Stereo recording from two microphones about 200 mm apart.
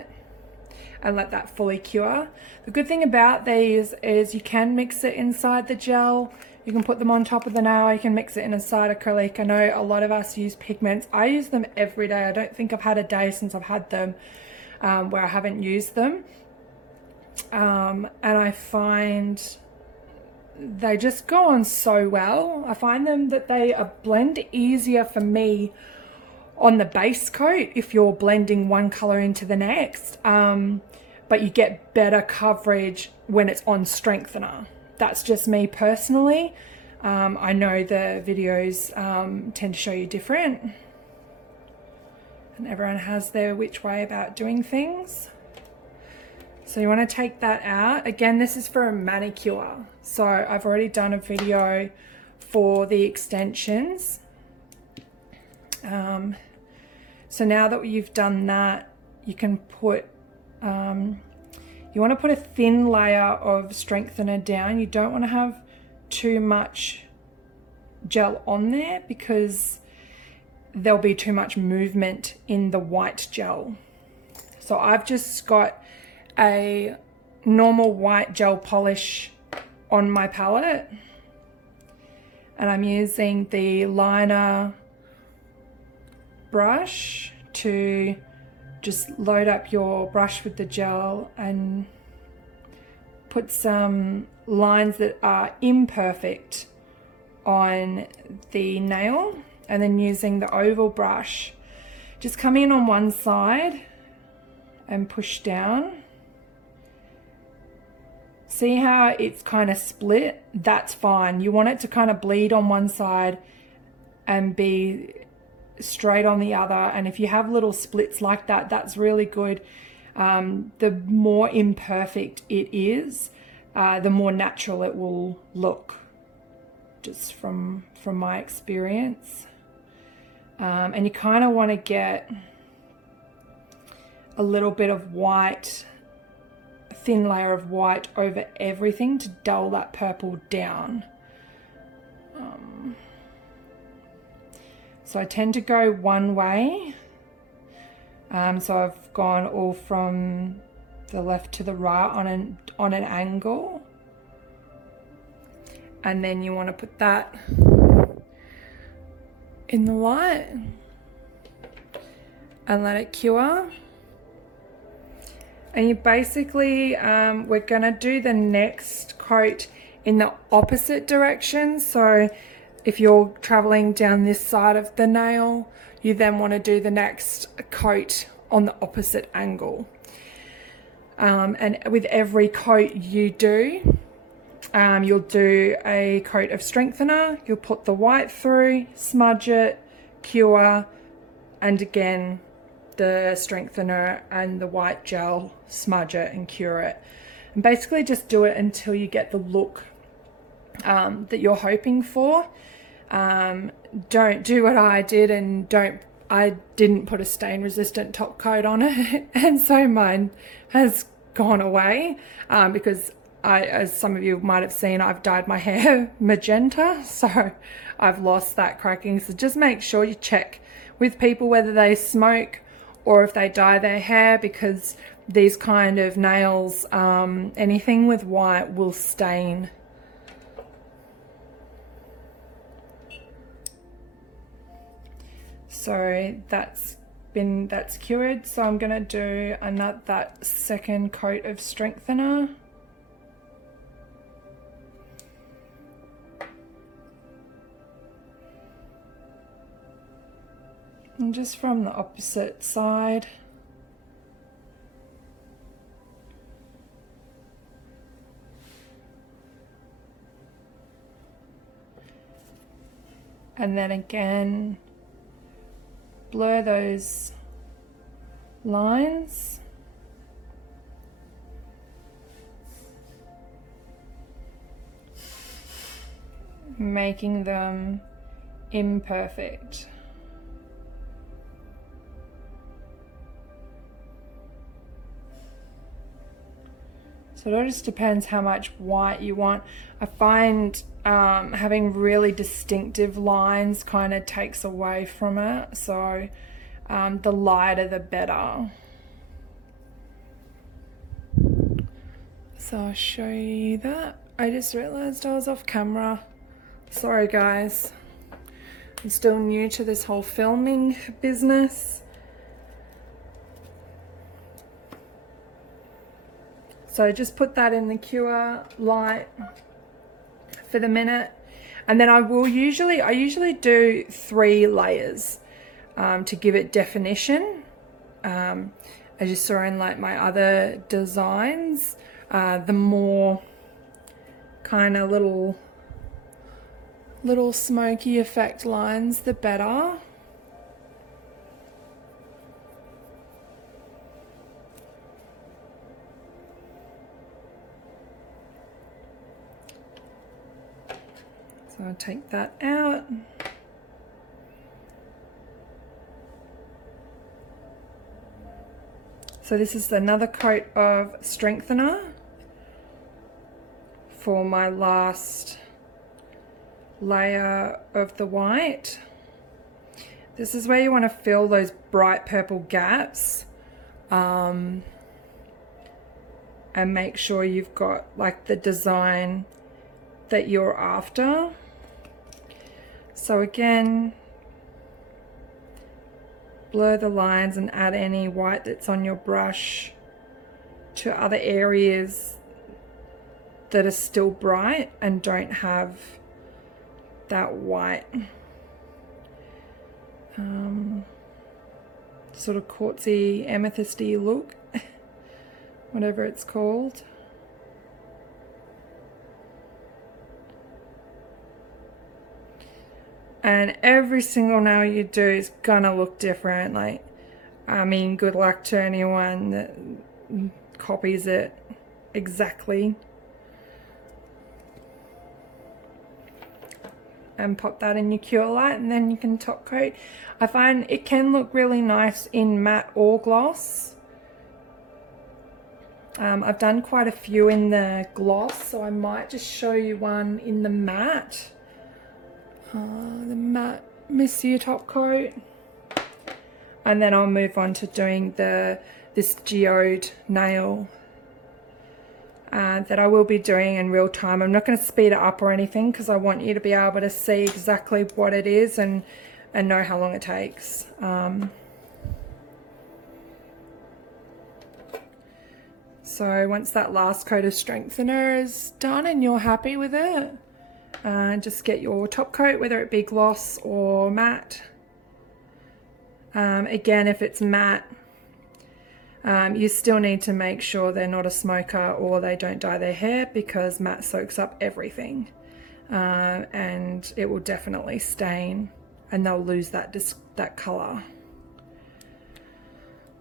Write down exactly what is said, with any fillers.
and let that fully cure. The good thing about these is you can mix it inside the gel. You can put them on top of the nail. You can mix it inside acrylic. I know a lot of us use pigments. I use them every day. I don't think I've had a day since I've had them um, where I haven't used them. Um, and I find they just go on so well. I find them that they are blend easier for me on the base coat if you're blending one color into the next, um, but you get better coverage when it's on strengthener. That's just me personally. Um, I know the videos um, tend to show you different, and everyone has their which way about doing things. So you want to take that out. Again, this is for a manicure. So I've already done a video for the extensions. Um, so now that you've done that, you can put, um, you want to put a thin layer of strengthener down. You don't want to have too much gel on there because there'll be too much movement in the white gel. So I've just got a normal white gel polish on my palette, and I'm using the liner brush to just load up your brush with the gel and put some lines that are imperfect on the nail, and then using the oval brush, just come in on one side and push down. See how it's kind of split? That's fine. You want it to kind of bleed on one side and be straight on the other. And if you have little splits like that, that's really good. Um, the more imperfect it is, uh, the more natural it will look, just from, from my experience. Um, and you kind of want to get a little bit of white, thin layer of white over everything to dull that purple down. Um, so I tend to go one way. Um, so I've gone all from the left to the right on an, on an angle. And then you want to put that in the light and let it cure. And you basically, um, we're gonna do the next coat in the opposite direction. So if you're traveling down this side of the nail, you then wanna do the next coat on the opposite angle. Um, and with every coat you do, um, you'll do a coat of strengthener, you'll put the white through, smudge it, cure, and again, the strengthener and the white gel, smudge it and cure it. And basically just do it until you get the look um, that you're hoping for. Um, don't do what I did and don't, I didn't put a stain resistant top coat on it. And so mine has gone away um, because I, as some of you might have seen, I've dyed my hair magenta. So I've lost that cracking. So just make sure you check with people whether they smoke or if they dye their hair, because these kind of nails, um, anything with white will stain. So that's been, that's cured. So I'm gonna do another, that second coat of strengthener. And just from the opposite side. And then again, blur those lines. Making them imperfect. So it all just depends how much white you want. I find um, having really distinctive lines kind of takes away from it. So um, the lighter the better. So I'll show you that. I just realized I was off camera. Sorry guys, I'm still new to this whole filming business. So just put that in the cure light for the minute. And then I will usually, I usually do three layers um, to give it definition. Um, as you saw in like my other designs, uh, the more kind of little little smoky effect lines, the better. So I'll take that out. So this is another coat of strengthener for my last layer of the white. This is where you want to fill those bright purple gaps um, and make sure you've got like the design that you're after. So again, blur the lines and add any white that's on your brush to other areas that are still bright and don't have that white um, sort of quartzy amethysty look, whatever it's called. And every single nail you do is gonna look different. Like, I mean, good luck to anyone that copies it exactly. And pop that in your cure light, and then you can top coat. I find it can look really nice in matte or gloss. Um, I've done quite a few in the gloss, so I might just show you one in the matte. Uh, the matte Messier top coat. And then I'll move on to doing the this geode nail Uh, that I will be doing in real time. I'm not going to speed it up or anything because I want you to be able to see exactly what it is and and know how long it takes. Um, so once that last coat of strengthener is done and you're happy with it, uh, just get your top coat, whether it be gloss or matte. Um, again, if it's matte, Um, you still need to make sure they're not a smoker or they don't dye their hair, because matte soaks up everything uh, and it will definitely stain and they'll lose that, that colour.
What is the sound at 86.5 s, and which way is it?
Speech, 45° right (ahead or behind).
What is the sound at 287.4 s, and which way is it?
Speech, 35° right (ahead or behind).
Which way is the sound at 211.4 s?
45° right (ahead or behind).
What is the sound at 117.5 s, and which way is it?
Speech, 40° right (ahead or behind).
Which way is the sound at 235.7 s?
40° right (ahead or behind).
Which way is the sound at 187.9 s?
45° right (ahead or behind).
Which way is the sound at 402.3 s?
40° right (ahead or behind).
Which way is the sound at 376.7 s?
45° right (ahead or behind).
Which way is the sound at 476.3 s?
45° right (ahead or behind).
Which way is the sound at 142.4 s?
40° right (ahead or behind).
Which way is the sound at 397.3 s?
40° right (ahead or behind).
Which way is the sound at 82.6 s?
40° right (ahead or behind).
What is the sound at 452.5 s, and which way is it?
Speech, 45° right (ahead or behind).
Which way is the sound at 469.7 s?
45° right (ahead or behind).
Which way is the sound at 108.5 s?
35° right (ahead or behind).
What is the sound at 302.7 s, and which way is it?
Speech, 40° right (ahead or behind).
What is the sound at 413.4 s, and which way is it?
Speech, 45° right (ahead or behind).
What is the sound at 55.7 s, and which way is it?
Speech, 45° right (ahead or behind).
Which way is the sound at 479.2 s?
45° right (ahead or behind).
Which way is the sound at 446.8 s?
35° right (ahead or behind).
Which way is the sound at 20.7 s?
45° right (ahead or behind).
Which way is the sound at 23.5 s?
35° right (ahead or behind).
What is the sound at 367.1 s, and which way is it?
Speech, 45° right (ahead or behind).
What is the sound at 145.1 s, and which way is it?
Speech, 40° right (ahead or behind).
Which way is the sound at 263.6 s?
40° right (ahead or behind).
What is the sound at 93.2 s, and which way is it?
Speech, 40° right (ahead or behind).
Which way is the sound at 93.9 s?
40° right (ahead or behind).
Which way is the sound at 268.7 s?
40° right (ahead or behind).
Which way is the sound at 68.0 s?
40° right (ahead or behind).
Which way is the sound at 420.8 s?
40° right (ahead or behind).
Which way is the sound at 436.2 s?
45° right (ahead or behind).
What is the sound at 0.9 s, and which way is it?
Speech, 50° right (ahead or behind).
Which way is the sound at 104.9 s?
35° right (ahead or behind).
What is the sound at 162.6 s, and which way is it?
A woman's voice, 55° right (ahead or behind).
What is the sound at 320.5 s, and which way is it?
Speech, 50° right (ahead or behind).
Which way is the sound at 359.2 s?
45° right (ahead or behind).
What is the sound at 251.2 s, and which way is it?
Speech, 40° right (ahead or behind).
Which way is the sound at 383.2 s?
45° right (ahead or behind).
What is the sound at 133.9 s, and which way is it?
Speech, 35° right (ahead or behind).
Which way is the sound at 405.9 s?
40° right (ahead or behind).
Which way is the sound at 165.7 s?
45° right (ahead or behind).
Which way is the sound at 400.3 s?
40° right (ahead or behind).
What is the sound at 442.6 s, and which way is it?
Speech, 50° right (ahead or behind).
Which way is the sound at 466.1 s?
50° right (ahead or behind).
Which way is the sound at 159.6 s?
45° right (ahead or behind).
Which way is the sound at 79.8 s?
45° right (ahead or behind).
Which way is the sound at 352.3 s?
45° right (ahead or behind).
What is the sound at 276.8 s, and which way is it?
A woman's voice, 40° right (ahead or behind).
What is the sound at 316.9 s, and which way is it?
Speech, 45° right (ahead or behind).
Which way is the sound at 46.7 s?
45° right (ahead or behind).